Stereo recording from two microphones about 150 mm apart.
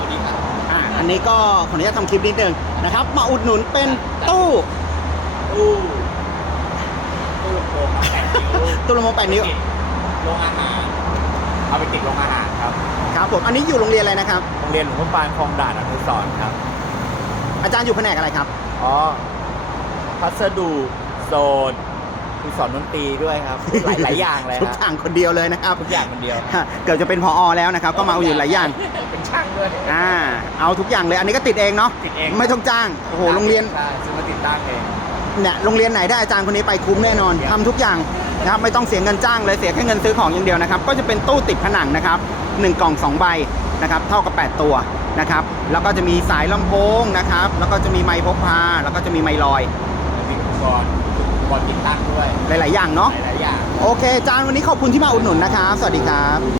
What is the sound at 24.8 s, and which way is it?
Speech, 30° left (ahead or behind).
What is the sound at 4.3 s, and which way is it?
Speech, 35° left (ahead or behind).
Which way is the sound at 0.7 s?
35° left (ahead or behind).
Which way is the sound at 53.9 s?
25° left (ahead or behind).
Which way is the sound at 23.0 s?
20° right (ahead or behind).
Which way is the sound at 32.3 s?
20° left (ahead or behind).